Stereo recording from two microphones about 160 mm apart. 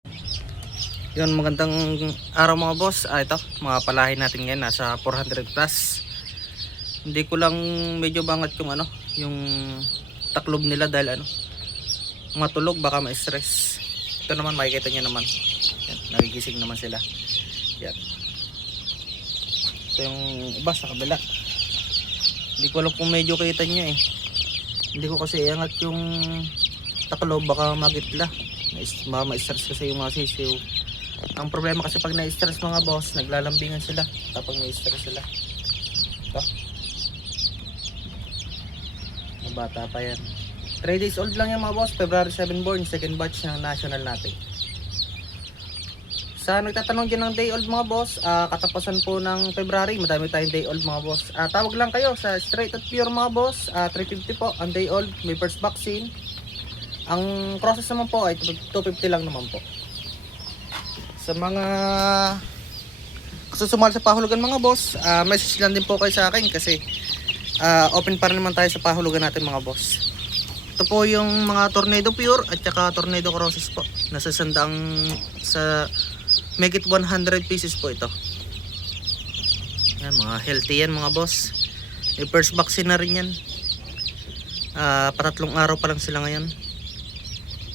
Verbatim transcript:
Yun, magandang araw mga boss. Ah, ito, mga palahin natin ngayon nasa four hundred plus. Hindi ko lang medyo bangat yung ano, yung taklob nila dahil ano, matulog baka ma-stress. Ito naman makikita niyo naman. Yan, nagigising naman sila. Yan. Ito yung iba sa kabila. Hindi ko alam kung medyo kita niyo eh. Hindi ko kasi iangat yung taklob baka magitla. Ma-stress kasi yung mga sisiw. Ang problema kasi pag na-stress mga boss, naglalambingan sila kapag na-stress sila. Ito. Bata pa yan. three days old lang yan mga boss. February seven born, second batch ng national natin. Sa nagtatanong dyan ng day old mga boss, uh, katapusan po ng February, madami tayong day old mga boss. Uh, tawag lang kayo sa straight at pure mga boss. uh, three fifty po ang day old, may first vaccine. Ang process naman po ay two fifty lang naman po. Sa mga susumali sa pahulugan mga boss, uh, message lang din po kayo sa akin kasi uh, open pa rin naman tayo sa pahulugan natin mga boss. Ito po yung mga Tornado Pure at saka Tornado Crosses po. Nasa sandang sa make it one hundred pieces po ito. Yan, mga healthy yan mga boss. May first vaccine na rin yan. Uh, patatlong araw pa lang sila ngayon.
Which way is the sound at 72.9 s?
Centre (ahead or behind).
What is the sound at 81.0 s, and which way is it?
Speech, 10° right (ahead or behind).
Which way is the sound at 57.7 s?
15° left (ahead or behind).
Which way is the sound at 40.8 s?
25° left (ahead or behind).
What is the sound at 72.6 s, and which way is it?
Speech, 20° left (ahead or behind).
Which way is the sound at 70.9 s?
20° left (ahead or behind).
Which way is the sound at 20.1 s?
30° right (ahead or behind).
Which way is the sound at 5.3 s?
15° left (ahead or behind).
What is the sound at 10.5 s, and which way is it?
Speech, 10° left (ahead or behind).